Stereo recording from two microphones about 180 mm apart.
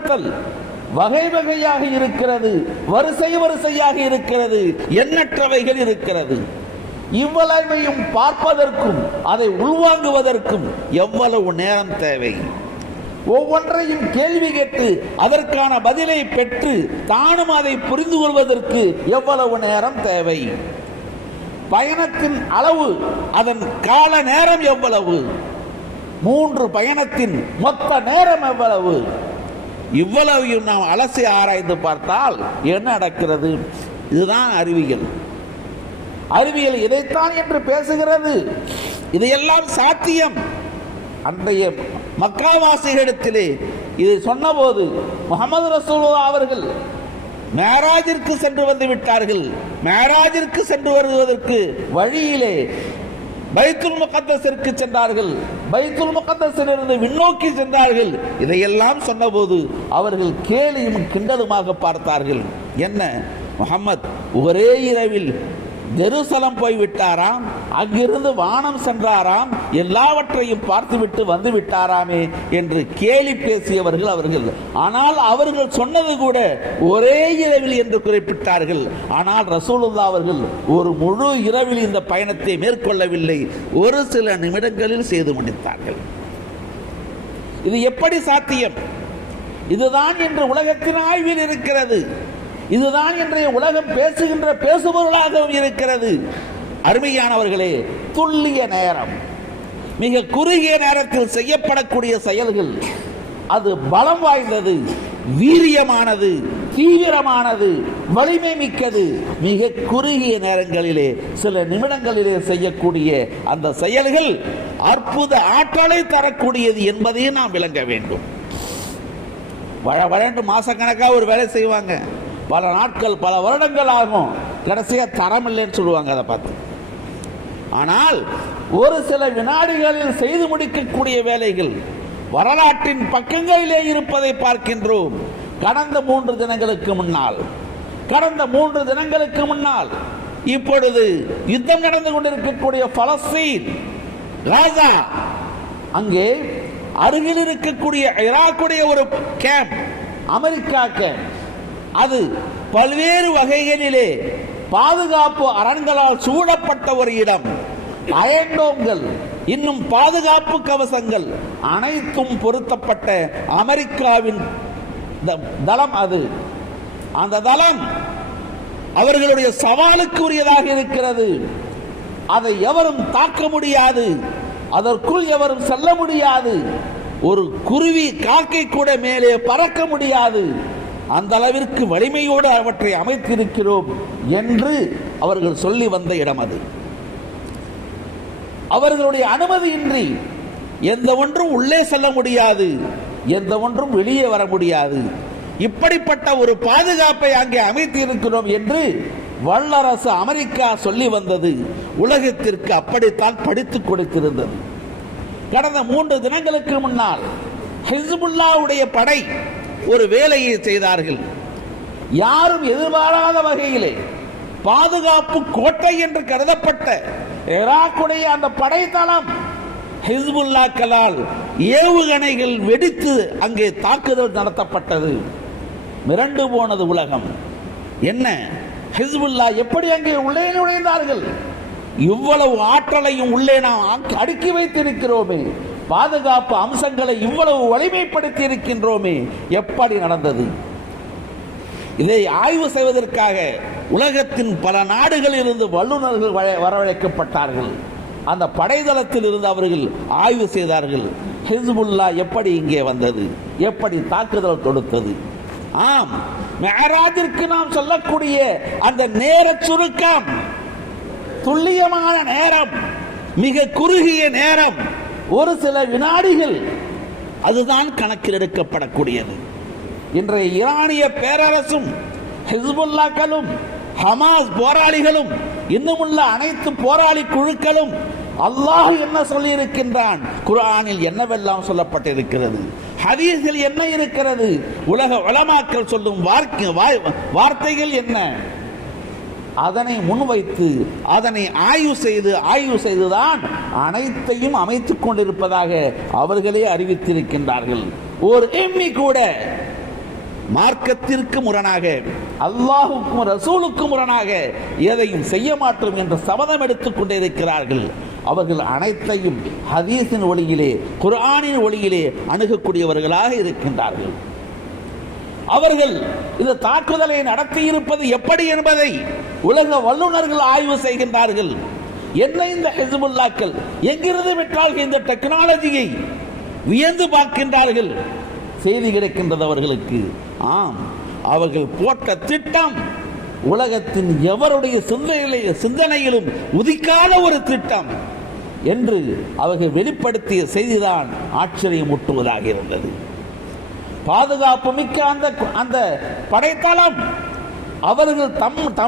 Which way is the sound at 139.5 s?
30° right (ahead or behind).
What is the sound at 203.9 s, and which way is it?
A man's voice, 30° right (ahead or behind).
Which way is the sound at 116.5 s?
45° right (ahead or behind).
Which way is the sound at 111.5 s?
25° right (ahead or behind).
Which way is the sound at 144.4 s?
50° right (ahead or behind).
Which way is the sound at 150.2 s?
25° right (ahead or behind).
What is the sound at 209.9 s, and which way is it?
A man's voice, 50° right (ahead or behind).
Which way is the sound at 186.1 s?
35° right (ahead or behind).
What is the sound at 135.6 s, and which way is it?
A man's voice, 30° right (ahead or behind).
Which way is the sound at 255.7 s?
45° right (ahead or behind).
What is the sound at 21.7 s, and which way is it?
A man's voice, 30° right (ahead or behind).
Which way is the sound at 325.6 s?
40° right (ahead or behind).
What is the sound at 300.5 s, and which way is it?
A man's voice, 45° right (ahead or behind).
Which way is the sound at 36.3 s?
30° right (ahead or behind).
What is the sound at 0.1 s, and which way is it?
A man's voice, 35° right (ahead or behind).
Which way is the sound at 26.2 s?
25° right (ahead or behind).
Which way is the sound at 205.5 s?
35° right (ahead or behind).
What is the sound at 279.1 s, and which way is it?
A man's voice, 25° right (ahead or behind).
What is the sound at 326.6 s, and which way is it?
A man's voice, 45° right (ahead or behind).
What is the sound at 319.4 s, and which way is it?
A man's voice, 30° right (ahead or behind).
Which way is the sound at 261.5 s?
25° right (ahead or behind).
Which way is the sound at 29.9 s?
45° right (ahead or behind).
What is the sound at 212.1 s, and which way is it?
A man's voice, 30° right (ahead or behind).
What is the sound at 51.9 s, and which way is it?
Speech, 25° right (ahead or behind).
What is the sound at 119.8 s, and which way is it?
A man's voice, 30° right (ahead or behind).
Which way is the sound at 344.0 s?
30° right (ahead or behind).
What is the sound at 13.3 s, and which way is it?
A man's voice, 25° right (ahead or behind).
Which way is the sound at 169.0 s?
45° right (ahead or behind).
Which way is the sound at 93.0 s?
30° right (ahead or behind).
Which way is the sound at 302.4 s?
25° right (ahead or behind).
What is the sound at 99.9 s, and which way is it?
A man's voice, 35° right (ahead or behind).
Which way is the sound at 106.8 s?
25° right (ahead or behind).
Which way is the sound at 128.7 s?
25° right (ahead or behind).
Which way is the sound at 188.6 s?
30° right (ahead or behind).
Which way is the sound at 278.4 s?
25° right (ahead or behind).